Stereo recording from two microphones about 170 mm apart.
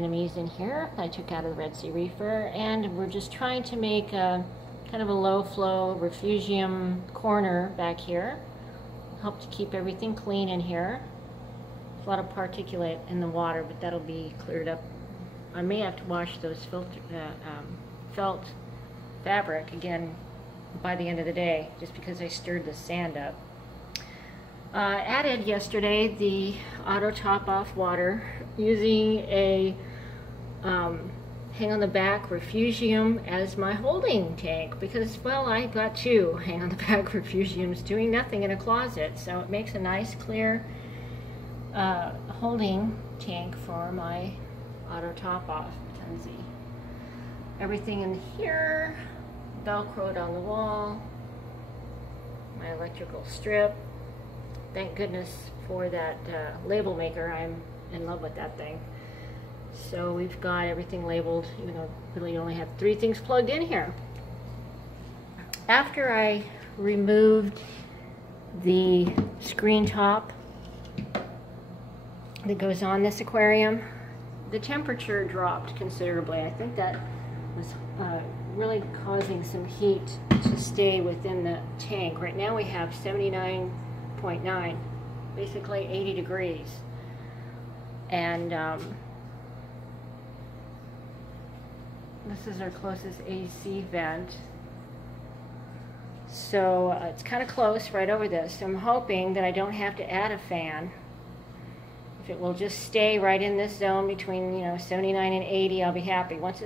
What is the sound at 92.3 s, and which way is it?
A woman's voice, 5° left (ahead or behind).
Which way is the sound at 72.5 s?
5° left (ahead or behind).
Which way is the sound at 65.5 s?
10° left (ahead or behind).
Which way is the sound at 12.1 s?
Centre (ahead or behind).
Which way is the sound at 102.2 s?
5° left (ahead or behind).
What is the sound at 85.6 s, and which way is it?
Speech, centre (ahead or behind).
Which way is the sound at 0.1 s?
Centre (ahead or behind).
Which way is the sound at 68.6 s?
10° left (ahead or behind).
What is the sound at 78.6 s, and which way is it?
A woman's voice, 30° left (ahead or behind).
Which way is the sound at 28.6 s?
5° left (ahead or behind).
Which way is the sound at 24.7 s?
5° left (ahead or behind).